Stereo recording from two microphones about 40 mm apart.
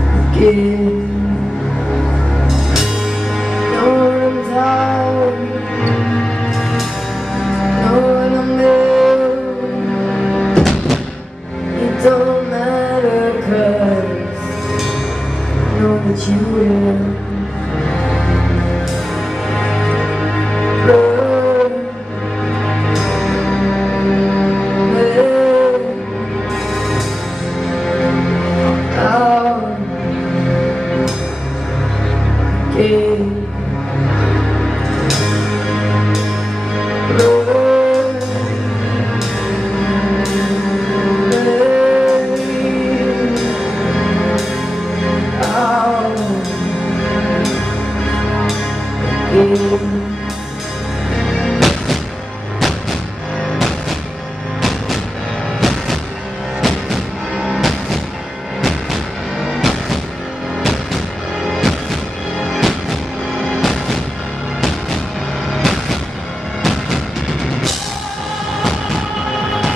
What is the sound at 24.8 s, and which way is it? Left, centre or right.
Music, centre.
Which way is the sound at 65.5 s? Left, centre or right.
Centre.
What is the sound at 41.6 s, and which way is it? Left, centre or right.
Music, centre.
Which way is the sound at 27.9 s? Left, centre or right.
Centre.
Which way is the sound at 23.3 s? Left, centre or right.
Centre.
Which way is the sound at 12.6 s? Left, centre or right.
Centre.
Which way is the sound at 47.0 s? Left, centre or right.
Centre.